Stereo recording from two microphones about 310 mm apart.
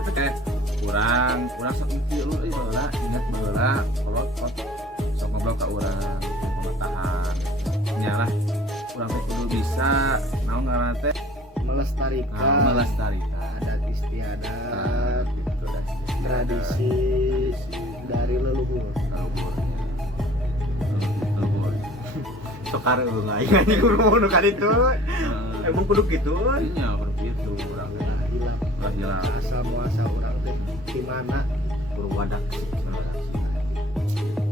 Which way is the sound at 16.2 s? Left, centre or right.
Right.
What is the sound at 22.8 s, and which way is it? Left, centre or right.
A man's voice, right.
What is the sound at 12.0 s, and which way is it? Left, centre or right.
Speech, right.